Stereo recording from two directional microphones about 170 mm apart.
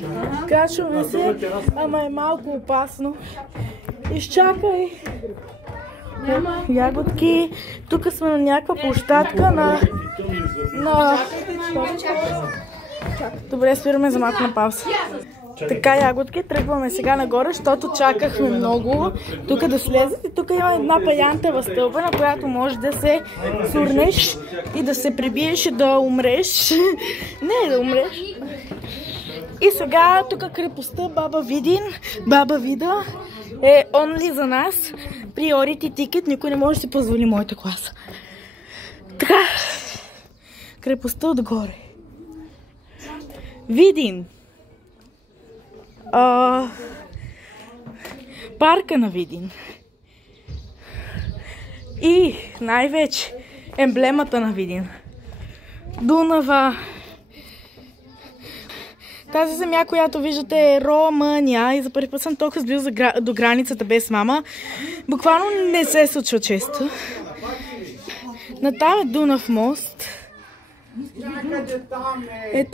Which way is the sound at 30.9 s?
40° right (ahead or behind).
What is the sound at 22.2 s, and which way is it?
A woman's voice, 5° right (ahead or behind).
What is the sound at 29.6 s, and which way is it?
A woman's voice, 15° right (ahead or behind).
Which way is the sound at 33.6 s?
15° right (ahead or behind).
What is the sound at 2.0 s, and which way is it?
A woman's voice, 35° right (ahead or behind).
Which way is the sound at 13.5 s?
Centre (ahead or behind).